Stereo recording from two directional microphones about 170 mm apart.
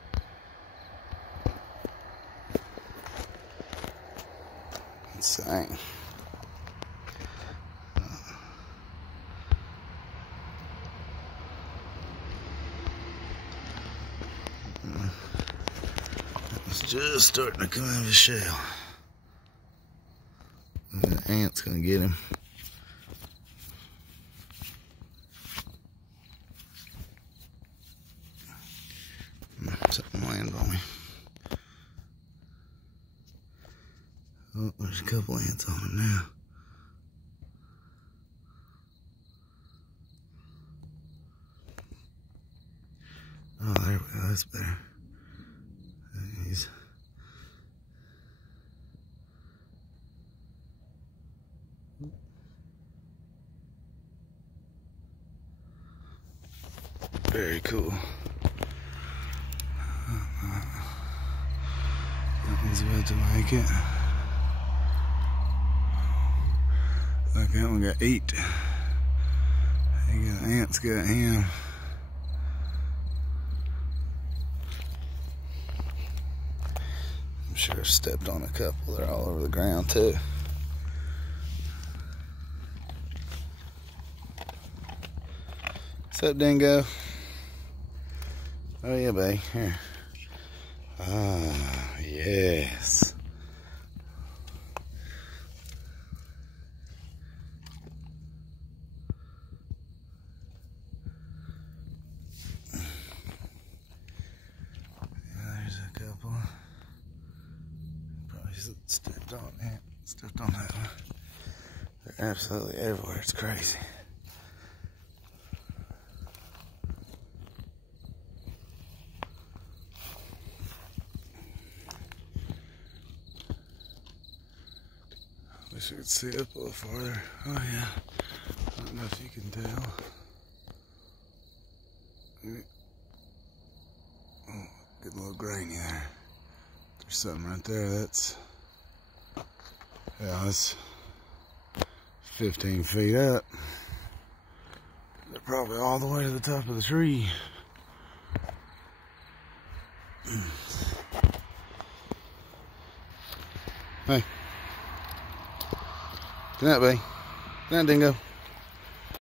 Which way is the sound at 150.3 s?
30° right (ahead or behind).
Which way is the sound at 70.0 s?
15° right (ahead or behind).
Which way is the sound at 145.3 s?
15° left (ahead or behind).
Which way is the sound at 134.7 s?
20° right (ahead or behind).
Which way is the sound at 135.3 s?
Centre (ahead or behind).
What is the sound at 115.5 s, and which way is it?
Clip-clop, 10° right (ahead or behind).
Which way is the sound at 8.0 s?
Centre (ahead or behind).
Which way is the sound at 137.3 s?
15° right (ahead or behind).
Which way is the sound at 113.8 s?
15° right (ahead or behind).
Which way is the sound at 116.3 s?
20° right (ahead or behind).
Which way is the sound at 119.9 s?
25° right (ahead or behind).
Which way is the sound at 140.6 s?
Centre (ahead or behind).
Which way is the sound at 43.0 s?
10° left (ahead or behind).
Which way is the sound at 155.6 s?
5° right (ahead or behind).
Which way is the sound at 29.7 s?
5° left (ahead or behind).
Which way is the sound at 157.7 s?
5° right (ahead or behind).